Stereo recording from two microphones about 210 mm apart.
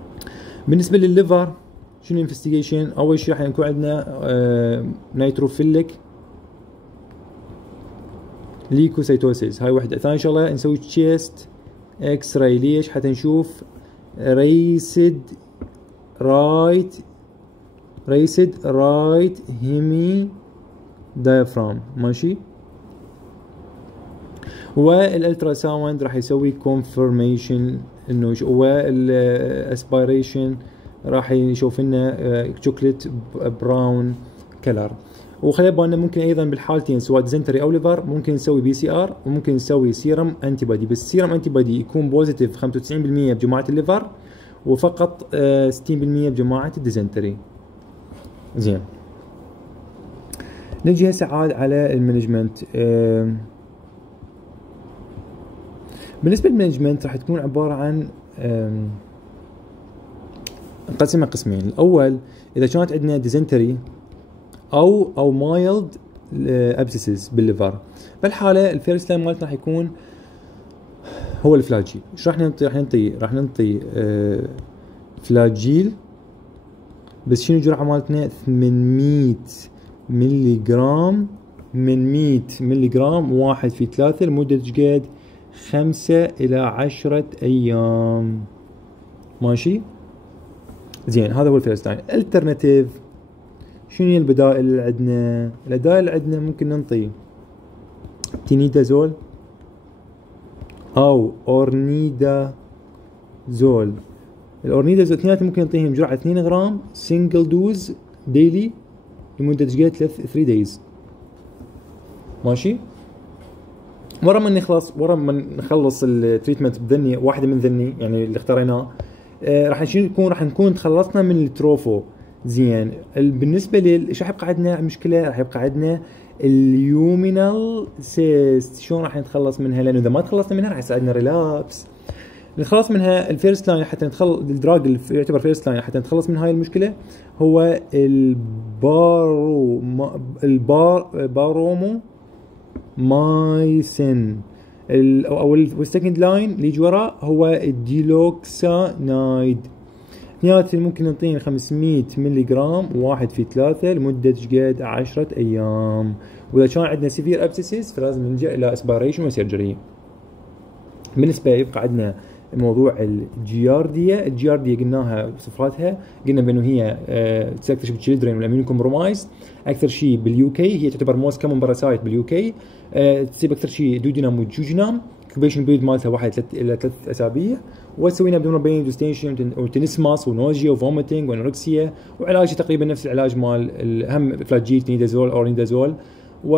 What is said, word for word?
بالنسبه للليفر شنو انفستيجيشن؟ اول شيء راح يكون عندنا نيتروفيليك ليكوسيتوسيس، هاي وحده. ثاني شغله نسوي تشيست اكس راي، ليش؟ حتى نشوف ريسد رايت ريسد رايت هيمي دايفرام، ماشي. والالترا ساوند راح يسوي كونفرميشن انه والاسبيريشن راح يشوف لنا شوكليت براون كلر. وخلي بالنا ممكن ايضا بالحالتين سواء ديزنتري او ليفر ممكن نسوي بي سي ار وممكن نسوي سيرم انتي بودي، بس السيرم انتي بودي يكون بوزيتيف خمسة وتسعين بالمئة بجماعه الليفر وفقط ستين بالمئة بجماعه الديزنتري. زين، نجي هسه عاد على المانجمنت. بالنسبه للمانجمنت راح تكون عباره عن نقسمها قسمين. الاول اذا كانت عندنا ديزنتري او او مايلد ابسيسز بالليفر، بالحاله الفيرست لاين مالتنا راح يكون هو الفلاجيل. ايش راح ننطي؟ راح ننطي راح ننطي فلاجيل، بس شنو الجرعه مالتنا؟ ثمانمئة ملي جرام من مئة ملي جرام واحد في ثلاثة لمده قد؟ خمسة الى عشرة ايام، ماشي. زين، هذا هو الفيرست لاين. الترناتيف شنو هي البدائل اللي عندنا؟ البدائل اللي عندنا ممكن ننطي تينيدازول او اورنيدازول. الاورنيدازول اثنيناتهم ممكن نعطيهم جرعه اثنين غرام سنجل دوز ديلي لمده قد؟ ثلاث دايز، ماشي. ورا ما نخلص ورا ما نخلص التريتمنت بذني واحده من ذني يعني اللي اختاريناه، آه راح نكون راح نكون تخلصنا من التروفو. زين، بالنسبه لل ايش راح يبقى عندنا مشكله؟ راح يبقى عندنا اليومينال سيست. شلون راح نتخلص منها؟ لانه اذا ما تخلصنا منها راح يساعدنا ريلابس. نتخلص منها الفيرست لاين حتى نتخلص الدراج اللي يعتبر فيرست لاين حتى نتخلص من هاي المشكله هو البارو البار بارومو مايسين، او السكند لاين اللي يجي وراه هو الديلوكسانايد. اثنيناتهم ممكن نعطيهم خمسمئة ملي جرام واحد في ثلاثة لمدة قد؟ عشرة ايام. واذا كان عندنا سيفير ابسيسز فلازم نلجا الى اسبيريشن وسيرجري. بالنسبه يبقى عندنا موضوع الجيارديا. الجيارديا قلناها صفاتها، قلنا بانه هي تكتشف بالتشيلدرن والاميون كومبرومايز اكثر شيء باليو كي، هي تعتبر موست كومن باراسايت باليو كي، تصيب اكثر شيء دودينام وجوجينام. الكوبيشن بيريد مالتها واحد الى ثلاث اسابيع، وسوينا ابدومينال بين وستيشن وتنسماس ونوزيا وفوميتنج وانوركسيا، وعلاجها تقريبا نفس العلاج مال اهم فلاجيل تينيدازول او اورنيدازول.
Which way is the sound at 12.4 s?
25° left (ahead or behind).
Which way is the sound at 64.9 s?
15° left (ahead or behind).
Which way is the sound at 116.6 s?
10° left (ahead or behind).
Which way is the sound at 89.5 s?
Centre (ahead or behind).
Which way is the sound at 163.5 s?
10° left (ahead or behind).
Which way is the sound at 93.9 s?
10° left (ahead or behind).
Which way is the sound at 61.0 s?
15° left (ahead or behind).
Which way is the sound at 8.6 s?
20° left (ahead or behind).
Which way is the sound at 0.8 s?
20° left (ahead or behind).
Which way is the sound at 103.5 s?
10° left (ahead or behind).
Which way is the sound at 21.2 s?
15° left (ahead or behind).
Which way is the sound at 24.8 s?
25° left (ahead or behind).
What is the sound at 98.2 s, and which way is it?
Speech, 15° left (ahead or behind).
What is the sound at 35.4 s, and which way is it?
Speech, 25° left (ahead or behind).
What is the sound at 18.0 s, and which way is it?
Speech, 15° left (ahead or behind).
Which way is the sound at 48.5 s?
20° left (ahead or behind).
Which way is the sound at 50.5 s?
10° left (ahead or behind).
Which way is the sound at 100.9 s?
15° left (ahead or behind).